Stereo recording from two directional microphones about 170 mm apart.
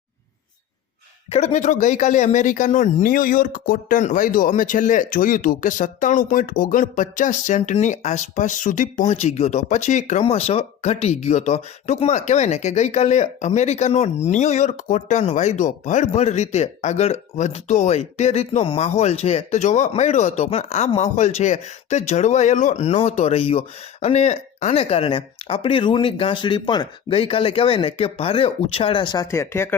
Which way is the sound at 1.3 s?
40° left (ahead or behind).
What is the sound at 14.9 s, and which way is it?
Speech, 45° left (ahead or behind).